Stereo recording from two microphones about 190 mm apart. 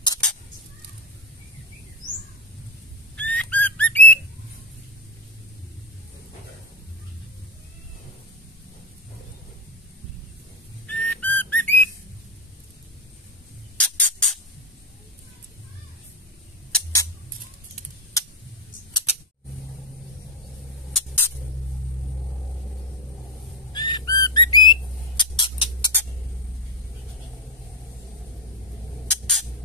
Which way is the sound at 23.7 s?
20° left (ahead or behind).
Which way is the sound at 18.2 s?
15° left (ahead or behind).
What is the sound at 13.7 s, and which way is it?
Music, 5° left (ahead or behind).